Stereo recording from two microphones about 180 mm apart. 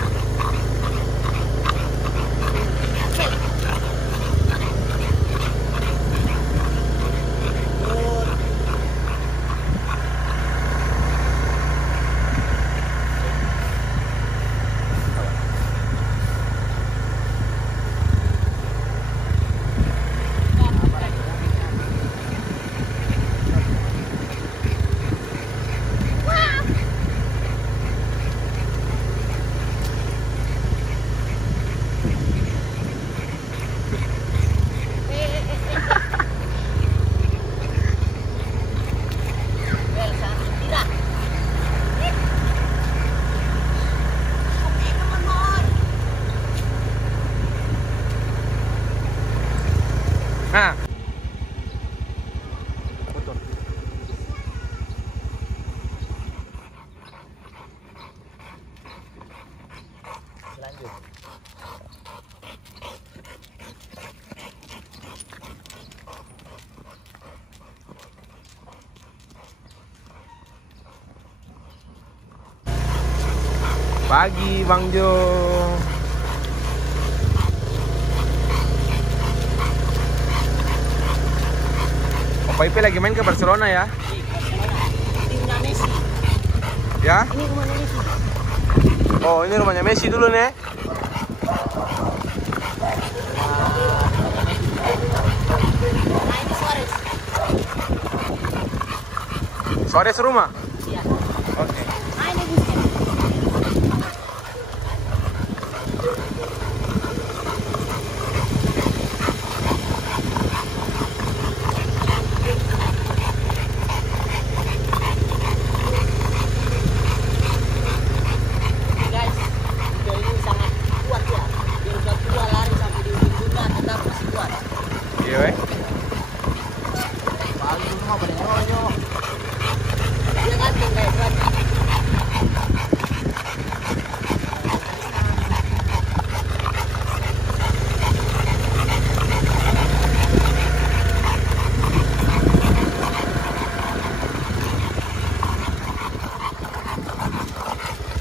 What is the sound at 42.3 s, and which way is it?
Vehicle, 5° left (ahead or behind).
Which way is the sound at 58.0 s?
Centre (ahead or behind).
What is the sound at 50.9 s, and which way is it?
Vehicle, 45° left (ahead or behind).